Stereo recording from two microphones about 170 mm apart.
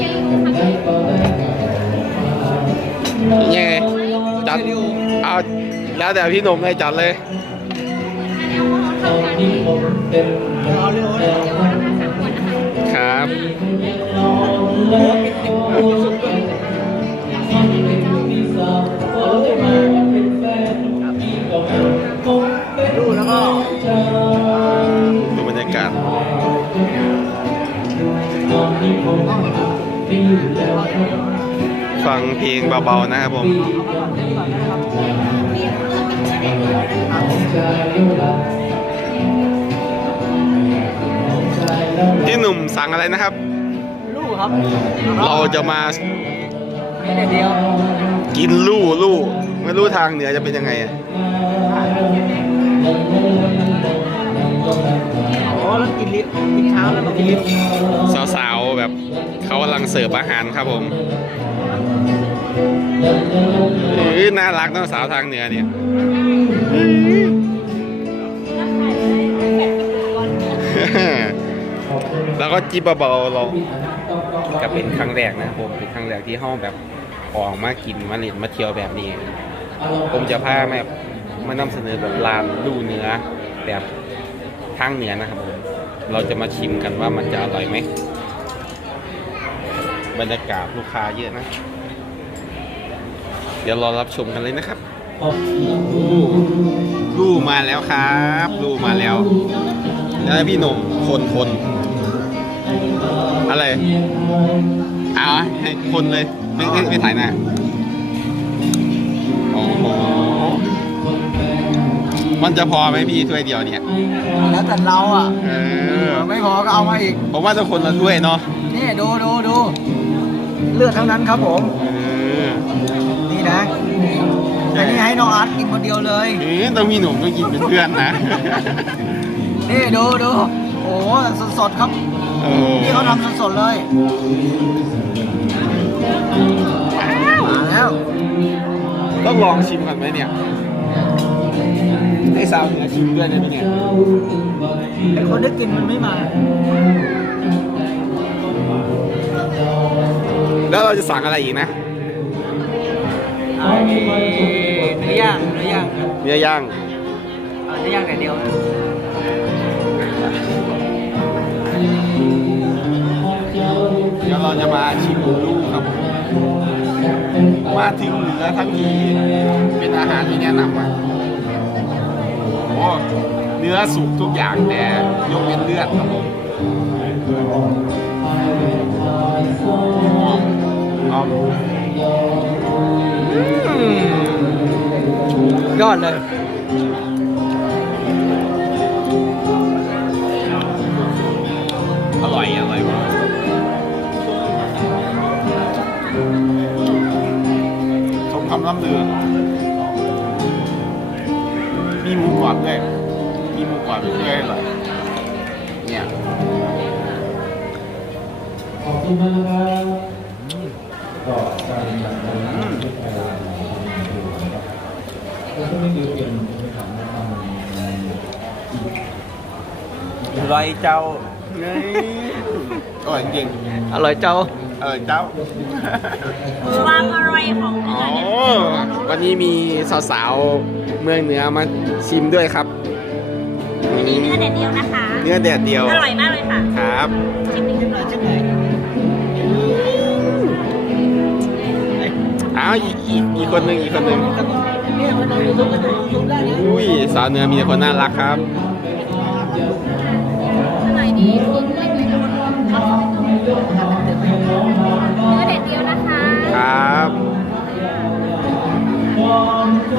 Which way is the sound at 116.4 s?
15° left (ahead or behind).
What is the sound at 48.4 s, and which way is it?
Speech, centre (ahead or behind).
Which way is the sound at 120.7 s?
10° left (ahead or behind).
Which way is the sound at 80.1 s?
10° right (ahead or behind).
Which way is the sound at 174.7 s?
5° right (ahead or behind).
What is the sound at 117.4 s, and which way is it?
Speech, centre (ahead or behind).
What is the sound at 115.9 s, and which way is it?
Speech, 5° right (ahead or behind).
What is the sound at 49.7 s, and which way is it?
Speech, 25° right (ahead or behind).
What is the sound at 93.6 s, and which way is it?
A man's voice, 5° right (ahead or behind).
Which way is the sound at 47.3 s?
10° right (ahead or behind).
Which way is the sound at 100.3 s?
Centre (ahead or behind).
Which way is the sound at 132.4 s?
10° right (ahead or behind).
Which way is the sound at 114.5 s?
20° left (ahead or behind).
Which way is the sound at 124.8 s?
15° left (ahead or behind).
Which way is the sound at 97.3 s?
Centre (ahead or behind).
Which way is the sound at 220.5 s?
10° right (ahead or behind).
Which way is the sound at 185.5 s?
5° right (ahead or behind).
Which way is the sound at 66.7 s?
10° left (ahead or behind).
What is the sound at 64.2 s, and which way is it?
Speech, 5° left (ahead or behind).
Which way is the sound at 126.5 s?
5° right (ahead or behind).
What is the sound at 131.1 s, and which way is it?
Speech, 15° left (ahead or behind).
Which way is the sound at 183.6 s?
5° right (ahead or behind).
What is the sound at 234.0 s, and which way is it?
Speech, 20° left (ahead or behind).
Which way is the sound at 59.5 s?
5° left (ahead or behind).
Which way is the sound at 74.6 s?
5° right (ahead or behind).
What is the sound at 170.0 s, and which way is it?
Speech, 5° right (ahead or behind).